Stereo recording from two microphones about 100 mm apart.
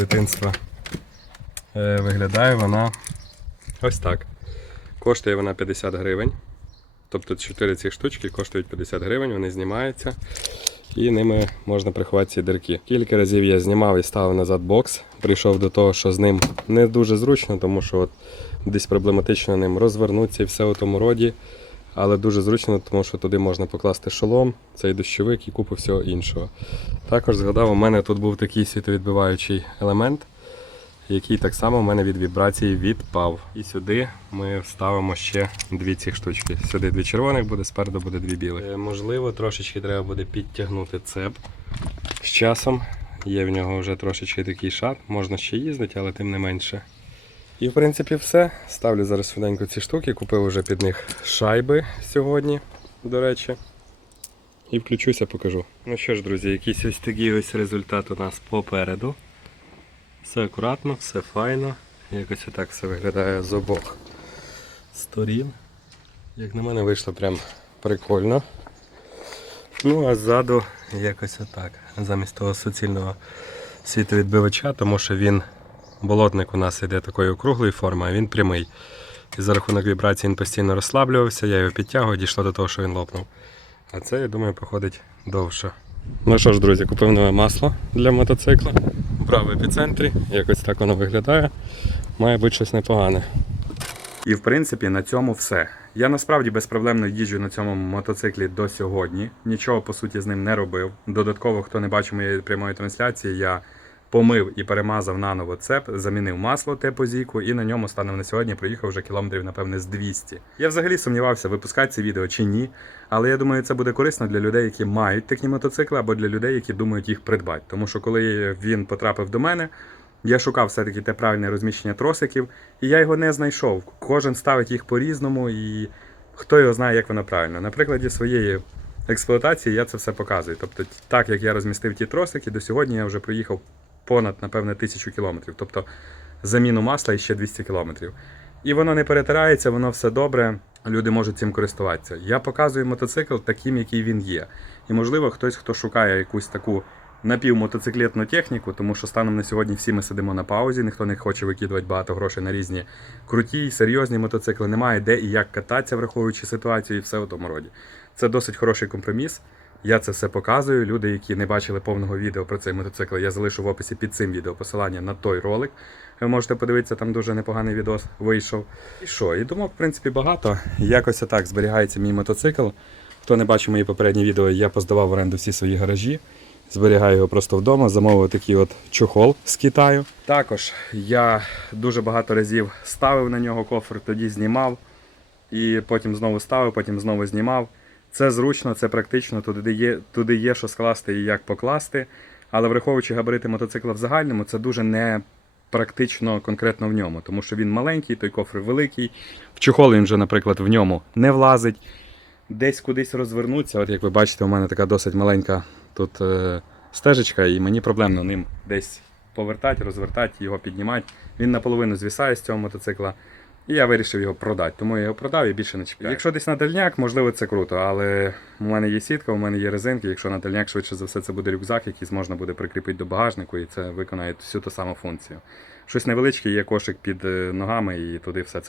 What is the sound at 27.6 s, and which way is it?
Speech, centre (ahead or behind).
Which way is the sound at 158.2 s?
15° left (ahead or behind).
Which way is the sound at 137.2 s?
25° left (ahead or behind).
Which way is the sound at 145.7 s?
25° left (ahead or behind).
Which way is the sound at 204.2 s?
35° right (ahead or behind).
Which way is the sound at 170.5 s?
25° right (ahead or behind).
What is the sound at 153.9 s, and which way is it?
Speech, 30° left (ahead or behind).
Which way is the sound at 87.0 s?
85° right.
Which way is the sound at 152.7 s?
45° left (ahead or behind).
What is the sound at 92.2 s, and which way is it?
Speech, 60° right (ahead or behind).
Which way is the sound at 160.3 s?
25° left (ahead or behind).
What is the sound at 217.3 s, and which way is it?
Speech, 20° left (ahead or behind).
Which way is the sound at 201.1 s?
25° right (ahead or behind).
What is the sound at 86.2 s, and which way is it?
Speech, 55° right (ahead or behind).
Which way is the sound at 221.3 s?
35° left (ahead or behind).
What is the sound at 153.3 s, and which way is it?
Speech, 25° left (ahead or behind).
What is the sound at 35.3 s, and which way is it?
Speech, 20° right (ahead or behind).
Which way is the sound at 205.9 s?
40° right (ahead or behind).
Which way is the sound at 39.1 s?
5° right (ahead or behind).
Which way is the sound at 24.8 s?
60° left (ahead or behind).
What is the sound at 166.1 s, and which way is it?
Speech, 20° left (ahead or behind).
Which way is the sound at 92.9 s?
80° right.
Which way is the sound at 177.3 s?
70° right (ahead or behind).